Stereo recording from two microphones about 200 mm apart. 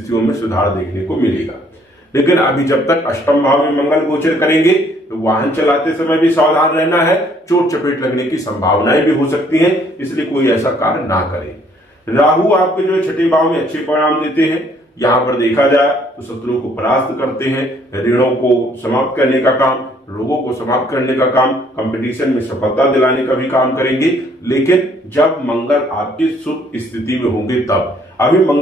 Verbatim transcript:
स्थितियों में सुधार देखने को मिलेगा। लेकिन अभी जब तक अष्टम भाव में मंगल गोचर करेंगे तो वाहन चलाते समय भी सावधान रहना है, चोट चपेट लगने की संभावनाएं भी हो सकती हैं, इसलिए कोई ऐसा कार्य ना करें। राहु आपके जो छठे भाव में अच्छे परिणाम देते हैं, यहाँ पर देखा जाए तो शत्रुओं को परास्त करते हैं, ऋणों को समाप्त करने का काम, रोगों को समाप्त करने का काम, कंपटीशन में सफलता दिलाने का भी काम करेंगे। लेकिन जब मंगल आपकी शुभ स्थिति में होंगे तब, अभी मंगल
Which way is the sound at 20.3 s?
15° left (ahead or behind).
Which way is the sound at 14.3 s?
15° left (ahead or behind).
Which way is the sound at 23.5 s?
15° left (ahead or behind).